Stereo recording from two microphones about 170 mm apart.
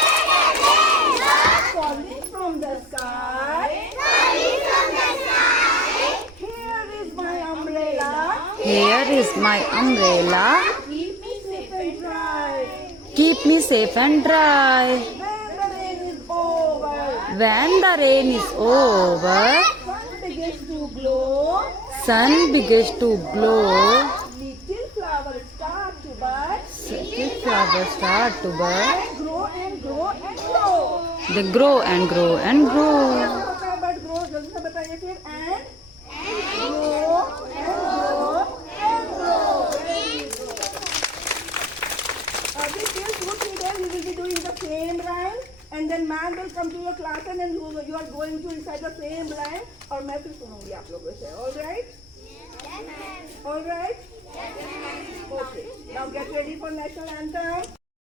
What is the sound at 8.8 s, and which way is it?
A child's voice, 5° right (ahead or behind).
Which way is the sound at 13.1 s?
25° right (ahead or behind).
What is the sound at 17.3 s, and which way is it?
A child's voice, 20° right (ahead or behind).